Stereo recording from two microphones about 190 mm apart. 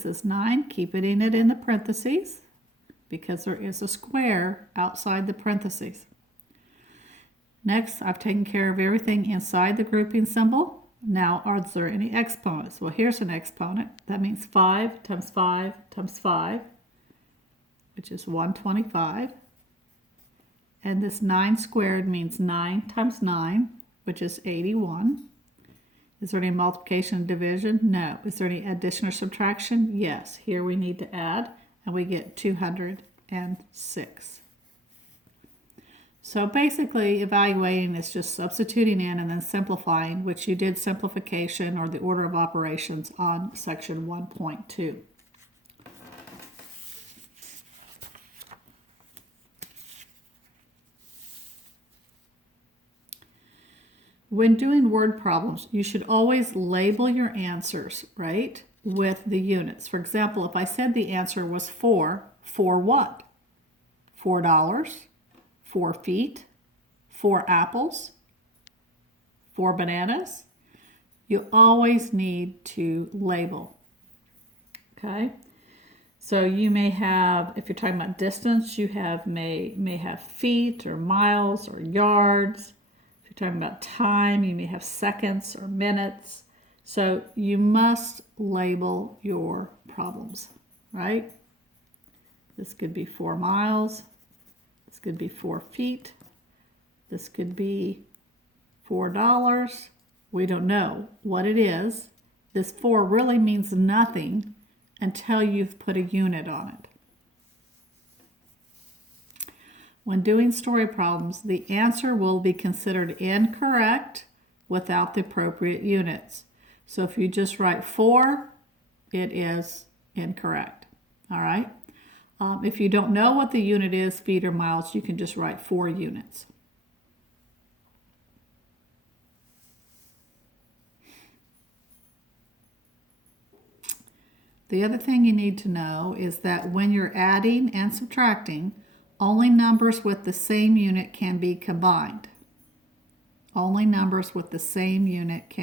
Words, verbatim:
is nine, keeping it in the parentheses because there is a square outside the parentheses. Next, I've taken care of everything inside the grouping symbol. Now, are there any exponents? Well, here's an exponent. That means five times five times five, which is one hundred twenty-five. And this nine squared means nine times nine, which is eighty-one. Is there any multiplication and division? No. Is there any addition or subtraction? Yes. Here we need to add, and we get two hundred six. So basically, evaluating is just substituting in and then simplifying, which you did simplification or the order of operations on section one point two. When doing word problems, you should always label your answers, right, with the units. For example, if I said the answer was four, for what? Four dollars, four feet, four apples, four bananas. You always need to label, okay? So you may have, if you're talking about distance, you have may, may have feet or miles or yards. If you're talking about time, you may have seconds or minutes. So you must label your problems, right? This could be four miles. This could be four feet. This could be four dollars. We don't know what it is. This four really means nothing until you've put a unit on it. When doing story problems, the answer will be considered incorrect without the appropriate units. So if you just write four, it is incorrect. All right? Um, if you don't know what the unit is, feet or miles, you can just write four units. The other thing you need to know is that when you're adding and subtracting, only numbers with the same unit can be combined. Only numbers with the same unit can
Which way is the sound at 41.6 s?
40° right (ahead or behind).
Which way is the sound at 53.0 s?
35° right (ahead or behind).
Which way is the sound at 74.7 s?
35° right (ahead or behind).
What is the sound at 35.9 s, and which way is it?
Speech, 35° right (ahead or behind).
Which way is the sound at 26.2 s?
35° right (ahead or behind).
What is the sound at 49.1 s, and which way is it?
Scissors, 35° right (ahead or behind).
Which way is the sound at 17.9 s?
35° right (ahead or behind).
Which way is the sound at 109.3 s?
40° right (ahead or behind).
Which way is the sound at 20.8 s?
35° right (ahead or behind).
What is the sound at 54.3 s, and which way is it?
Speech, 35° right (ahead or behind).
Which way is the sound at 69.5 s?
35° right (ahead or behind).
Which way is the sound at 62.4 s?
40° right (ahead or behind).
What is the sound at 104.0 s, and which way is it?
Speech, 40° right (ahead or behind).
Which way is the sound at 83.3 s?
35° right (ahead or behind).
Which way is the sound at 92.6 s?
35° right (ahead or behind).